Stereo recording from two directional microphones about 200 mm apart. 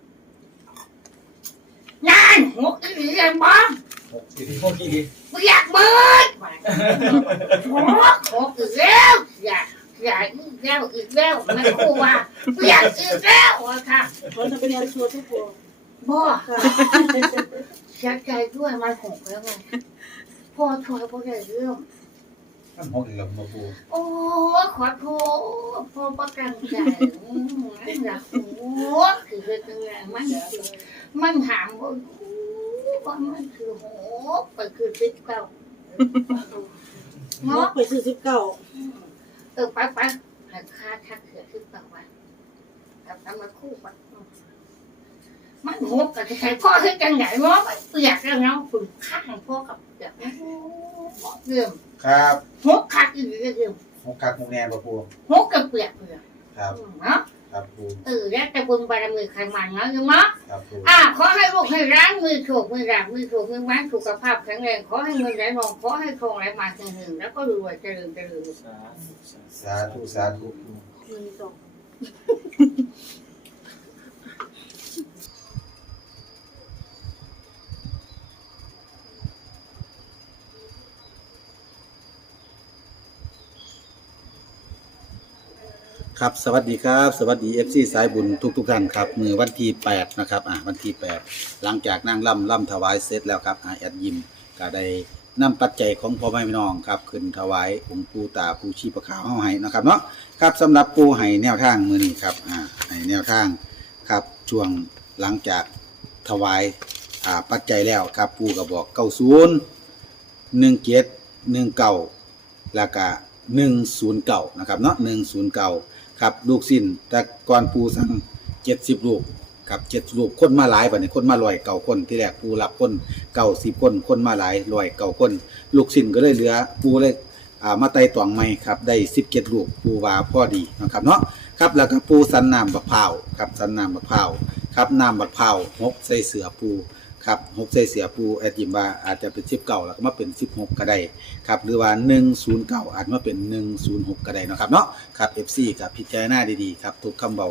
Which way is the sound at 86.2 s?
20° right (ahead or behind).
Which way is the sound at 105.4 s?
25° right (ahead or behind).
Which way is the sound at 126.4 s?
30° right (ahead or behind).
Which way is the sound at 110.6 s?
30° right (ahead or behind).